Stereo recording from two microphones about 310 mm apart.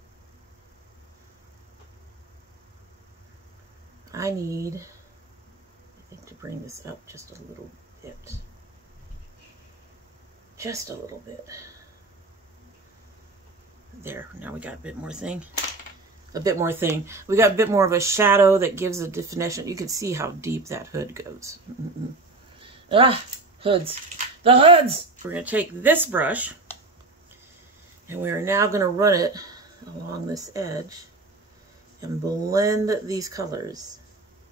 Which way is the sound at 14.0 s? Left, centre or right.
Centre.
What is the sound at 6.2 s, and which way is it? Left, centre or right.
Speech, centre.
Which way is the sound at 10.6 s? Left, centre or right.
Centre.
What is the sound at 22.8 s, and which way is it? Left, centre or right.
Speech, centre.